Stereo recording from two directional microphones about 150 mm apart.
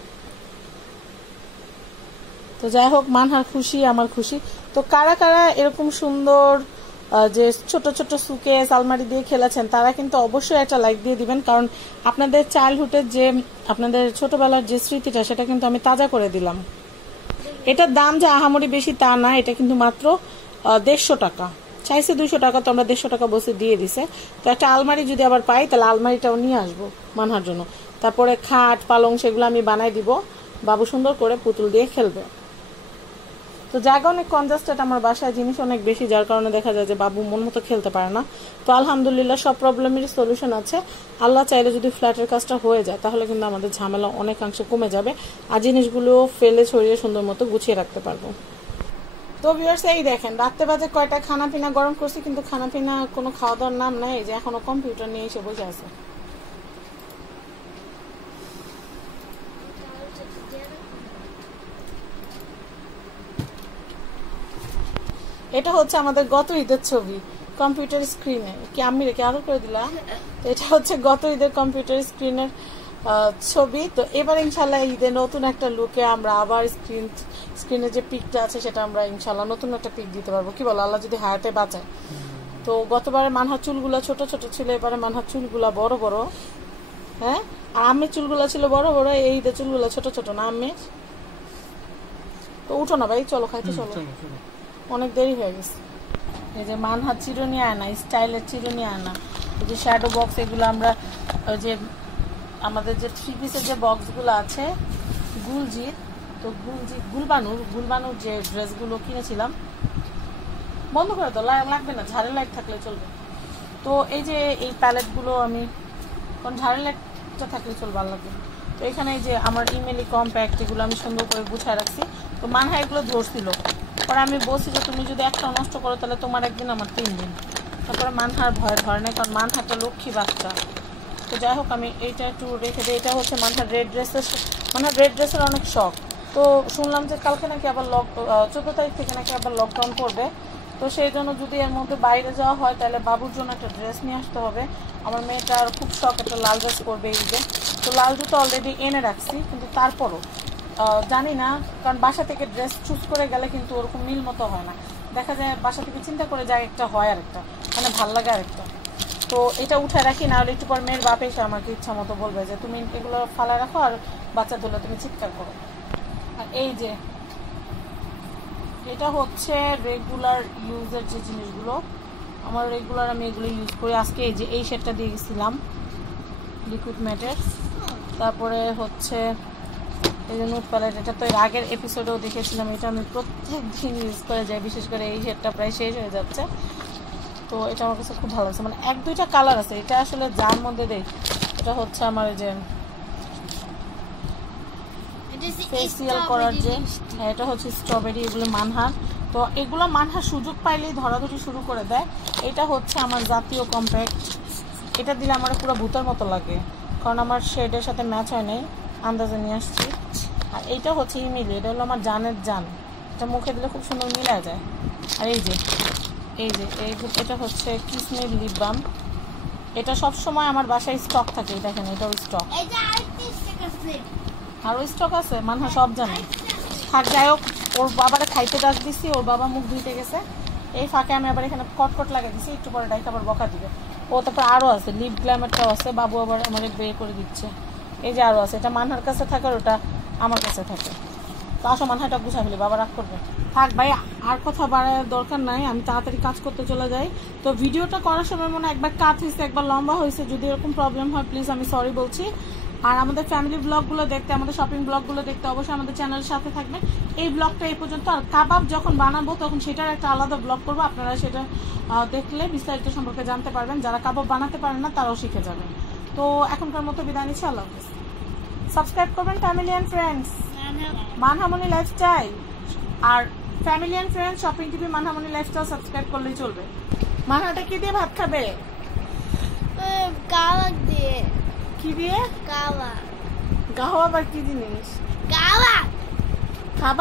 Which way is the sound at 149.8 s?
30° left (ahead or behind).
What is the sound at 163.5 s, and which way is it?
Speech, 25° left (ahead or behind).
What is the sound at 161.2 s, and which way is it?
Speech, 30° left (ahead or behind).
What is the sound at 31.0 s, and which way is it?
A woman's voice, 40° left (ahead or behind).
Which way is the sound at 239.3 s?
20° left (ahead or behind).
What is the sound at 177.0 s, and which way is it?
A woman's voice, 20° left (ahead or behind).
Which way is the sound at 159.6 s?
25° left (ahead or behind).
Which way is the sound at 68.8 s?
35° left (ahead or behind).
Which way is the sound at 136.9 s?
25° left (ahead or behind).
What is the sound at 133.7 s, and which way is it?
A woman's voice, 25° left (ahead or behind).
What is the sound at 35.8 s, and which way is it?
A woman's voice, 45° left (ahead or behind).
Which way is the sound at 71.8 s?
25° left (ahead or behind).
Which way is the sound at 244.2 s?
15° left (ahead or behind).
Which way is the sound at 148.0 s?
20° left (ahead or behind).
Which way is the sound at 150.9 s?
30° left (ahead or behind).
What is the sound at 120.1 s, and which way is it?
A woman's voice, 25° left (ahead or behind).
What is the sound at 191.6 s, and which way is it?
Speech, 20° left (ahead or behind).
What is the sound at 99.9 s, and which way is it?
A woman's voice, 25° left (ahead or behind).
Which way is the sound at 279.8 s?
20° left (ahead or behind).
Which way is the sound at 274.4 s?
10° left (ahead or behind).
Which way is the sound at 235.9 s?
30° left (ahead or behind).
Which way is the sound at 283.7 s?
5° left (ahead or behind).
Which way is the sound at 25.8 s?
30° left (ahead or behind).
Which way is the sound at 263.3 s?
20° left (ahead or behind).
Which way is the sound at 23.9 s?
45° left (ahead or behind).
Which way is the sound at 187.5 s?
25° left (ahead or behind).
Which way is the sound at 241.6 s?
20° left (ahead or behind).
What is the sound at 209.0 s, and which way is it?
Speech, 25° left (ahead or behind).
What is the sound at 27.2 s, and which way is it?
A woman's voice, 40° left (ahead or behind).